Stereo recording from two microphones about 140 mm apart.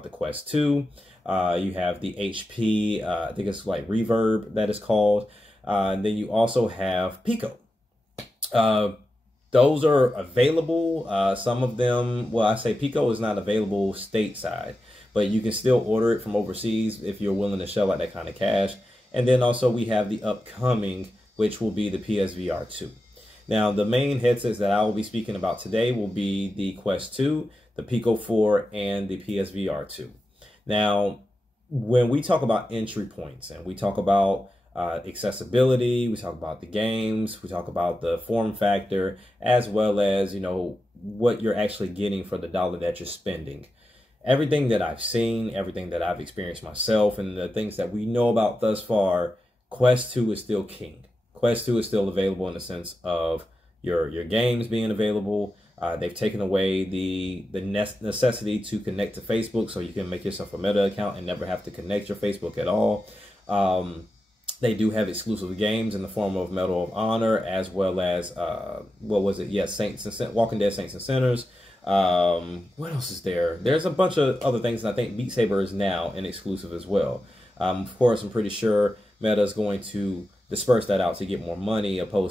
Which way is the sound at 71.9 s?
Centre (ahead or behind).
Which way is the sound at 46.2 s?
35° right (ahead or behind).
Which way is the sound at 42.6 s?
40° right (ahead or behind).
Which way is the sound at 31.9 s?
35° right (ahead or behind).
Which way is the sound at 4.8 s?
5° right (ahead or behind).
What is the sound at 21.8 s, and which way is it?
Speech, 40° right (ahead or behind).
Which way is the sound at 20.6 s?
15° right (ahead or behind).